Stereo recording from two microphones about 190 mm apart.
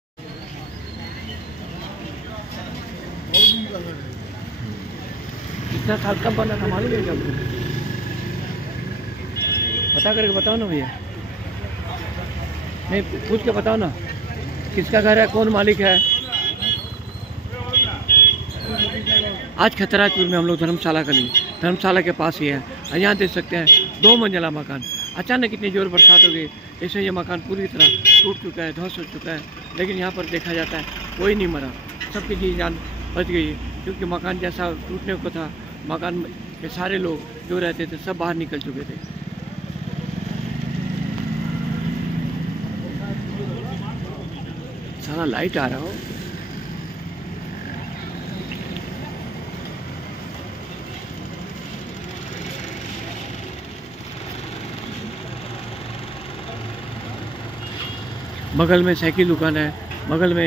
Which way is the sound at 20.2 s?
5° right (ahead or behind).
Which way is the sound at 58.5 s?
Centre (ahead or behind).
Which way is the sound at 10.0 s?
10° right (ahead or behind).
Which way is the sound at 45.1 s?
5° right (ahead or behind).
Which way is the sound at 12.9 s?
10° right (ahead or behind).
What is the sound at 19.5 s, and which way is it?
Speech, centre (ahead or behind).